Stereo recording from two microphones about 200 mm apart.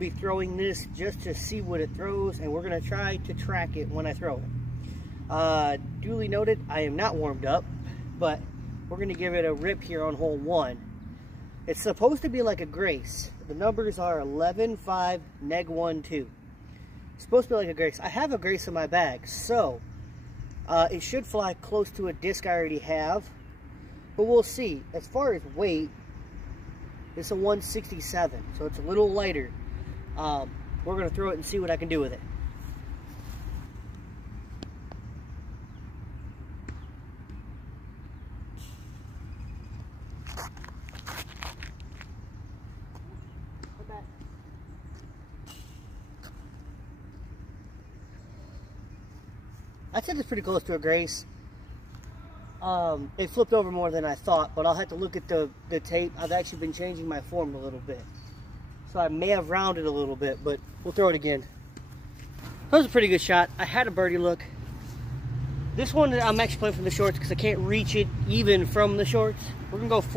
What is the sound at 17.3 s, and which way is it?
Speech, 15° right (ahead or behind).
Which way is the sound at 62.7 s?
5° right (ahead or behind).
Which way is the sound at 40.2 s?
15° right (ahead or behind).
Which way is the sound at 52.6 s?
15° right (ahead or behind).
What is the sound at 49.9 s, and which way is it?
Speech, 20° right (ahead or behind).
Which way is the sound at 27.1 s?
15° right (ahead or behind).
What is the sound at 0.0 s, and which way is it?
Speech, 10° right (ahead or behind).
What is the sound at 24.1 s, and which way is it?
Speech, 15° right (ahead or behind).